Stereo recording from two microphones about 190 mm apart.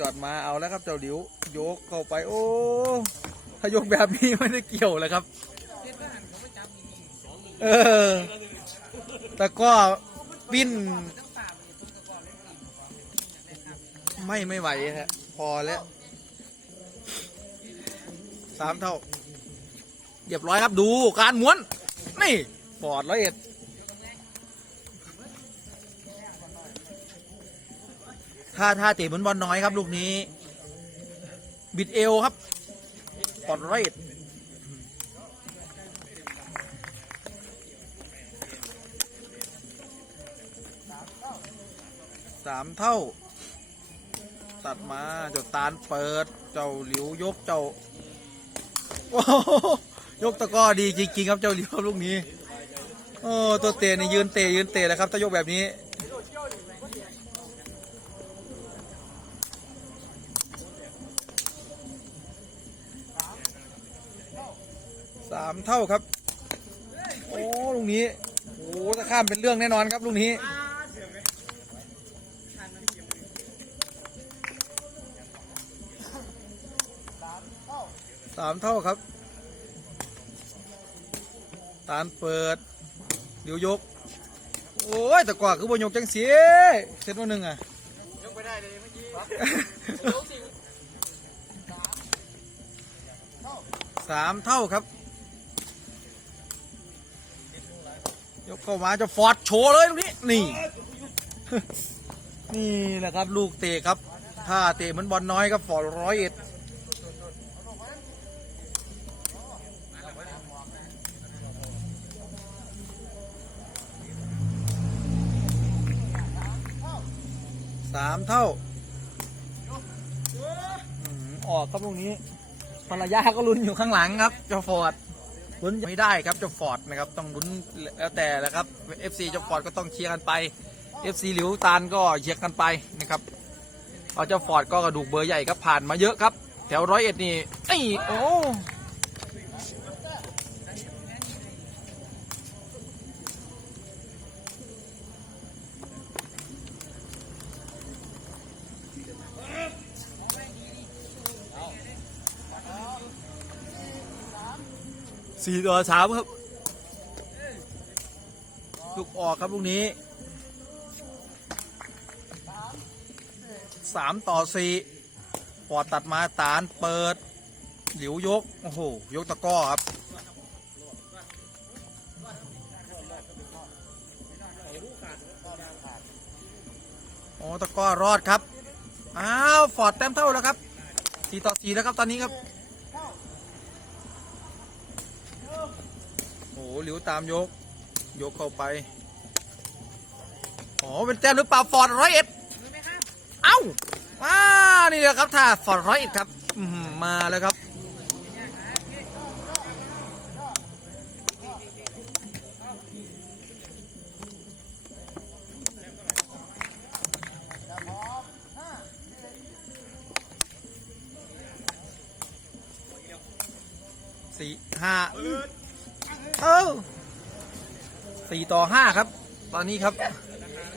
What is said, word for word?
จอดมาเอาแล้วครับเจ้าหลิวยกเข้าไปโอ้ถ้ายกแบบนี้ไม่ได้เกี่ยวเลยครับเออแต่ก็ปิ้นไม่ไม่ไหวฮะพอแล้วสามเท่าเรียบร้อยครับดูการม้วนนี่ปอดร้อยเอ็ดท่าท่าเตะเหมือนบอลน้อยครับลูกนี้บิดเอวครับปอดร้อยเอ็ดสามเท่าตัดมาเจ้าตาลเปิดเจ้าหลิวยกเจ้าโอ้ยกตะก้อดีจริงๆครับเจ้าหลิวลูกนี้โอ้ตัวเตะนี่ยืนเตะยืนเตะเลยครับถ้ายกแบบนี้สามเท่าครับโอ้ลูกนี้โอ้ถ้าข้ามเป็นเรื่องแน่นอนครับลูกนี้สามเท่าครับตาลเปิดเดี๋ยวยกโอ้ยแต่กว่าคือบนยกจังเสียเซตวันหนึ่งอ่ะยกไปได้เลยเมื่อกี้สามเท่าครับยกเข้ามาจะฟอร์ดโชว์เลยตรงนี้นี่นี่แหละครับลูกเตะครับถ้าเตะเหมือนบอลน้อยครับฟอร์ดร้อยเอ็ดสามเท่าออกครับตรงนี้ภรรยาก็ลุ้นอยู่ข้างหลังครับเจ้าฟอร์ดลุ้นไม่ได้ครับเจ้าฟอร์ดนะครับต้องลุ้นแล้วแต่แหละครับ เอฟ ซี เจ้าฟอร์ดก็ต้องเชียร์กันไป เอฟ ซี หลิวตาลก็เชียร์กันไปนะครับเอาเจ้าฟอร์ดก็กระดูกเบอร์ใหญ่ครับผ่านมาเยอะครับแถวร้อยเอ็ดนี่ไอ้โอ้สี่ต่อสามครับลูกออกครับลูกนี้สามต่อสี่ปอดตัดมาตาลเปิดหลิวยกโอ้โหยกตะก้อครับโอ้ตะก้อรอดครับอ้าวฟอร์ดแต้มเท่าแล้วครับสี่ต่อสี่แล้วครับตอนนี้ครับโอ้หลิวตามยกยกเข้าไปอ๋อเป็นแต้มหรือเปล่าฟอร์ดร้อยเอ็ดเอ้าว้านี่แหละครับท่าฟอร์ดร้อยเอ็ดครับมาแล้วครับสี่ห้าเออสี่ต่อห้าครับตอนนี้ครับ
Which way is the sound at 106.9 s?
15° right (ahead or behind).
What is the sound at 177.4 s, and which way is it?
A man's voice, centre (ahead or behind).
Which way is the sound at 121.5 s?
10° right (ahead or behind).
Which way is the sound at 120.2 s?
30° right (ahead or behind).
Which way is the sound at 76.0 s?
20° left (ahead or behind).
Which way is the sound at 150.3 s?
20° left (ahead or behind).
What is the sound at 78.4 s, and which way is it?
Speech, centre (ahead or behind).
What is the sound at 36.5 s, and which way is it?
Music, 10° right (ahead or behind).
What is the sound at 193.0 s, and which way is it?
Music, centre (ahead or behind).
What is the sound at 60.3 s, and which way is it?
Vehicle, 20° left (ahead or behind).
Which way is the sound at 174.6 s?
10° left (ahead or behind).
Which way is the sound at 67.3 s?
5° right (ahead or behind).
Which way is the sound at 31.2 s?
5° right (ahead or behind).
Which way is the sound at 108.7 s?
30° right (ahead or behind).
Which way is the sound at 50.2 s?
Centre (ahead or behind).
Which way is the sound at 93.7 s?
Centre (ahead or behind).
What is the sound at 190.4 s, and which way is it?
Speech, centre (ahead or behind).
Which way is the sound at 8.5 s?
20° left (ahead or behind).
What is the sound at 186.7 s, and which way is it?
A man's voice, centre (ahead or behind).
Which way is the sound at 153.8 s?
15° left (ahead or behind).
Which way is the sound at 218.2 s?
10° right (ahead or behind).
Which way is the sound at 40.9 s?
15° left (ahead or behind).